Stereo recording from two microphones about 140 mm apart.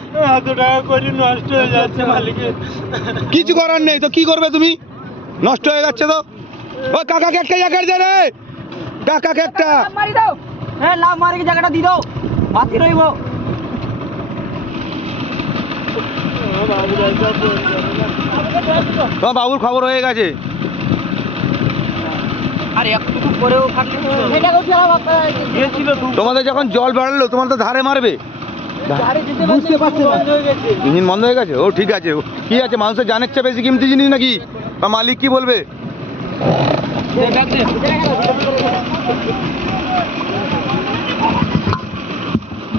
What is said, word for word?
এত টাকা করে নষ্ট হয়ে যাচ্ছে মালিকের। কিছু করার নেই তো, কি করবে তুমি? নষ্ট হয়ে যাচ্ছে তো। ও কাকাকে একটা জায়গা দে রে, কাকাকে একটা মারি দাও। হ্যাঁ লাভ মারি জায়গাটা দি দাও, বাতি রইব। তোমার বাবুর খবর হয়ে গেছে। তোমাদের যখন জল বাড়লো তোমার তো ধারে মারবে, ইঞ্জিন বন্ধ হয়ে গেছে। ও ঠিক আছে, কি আছে মানুষের জানের চেয়ে বেশি কিমতি জিনিস নাকি? মালিক কি বলবে?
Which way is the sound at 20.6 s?
45° right (ahead or behind).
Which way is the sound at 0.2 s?
30° right (ahead or behind).